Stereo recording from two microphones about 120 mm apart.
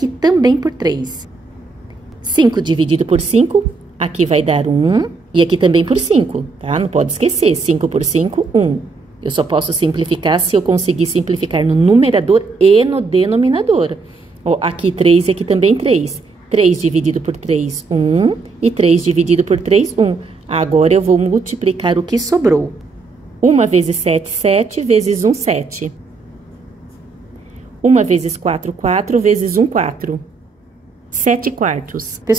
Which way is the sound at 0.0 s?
35° right (ahead or behind).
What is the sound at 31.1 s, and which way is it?
A woman's voice, 90° right.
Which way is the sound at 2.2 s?
40° right (ahead or behind).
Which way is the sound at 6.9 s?
70° right (ahead or behind).